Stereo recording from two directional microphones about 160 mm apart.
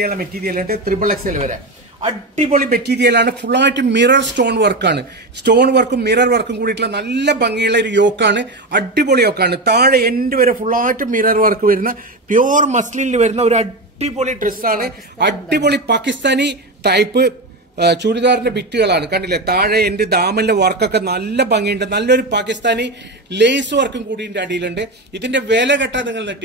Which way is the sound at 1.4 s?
45° right (ahead or behind).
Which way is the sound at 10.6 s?
55° right (ahead or behind).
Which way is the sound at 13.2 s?
45° right (ahead or behind).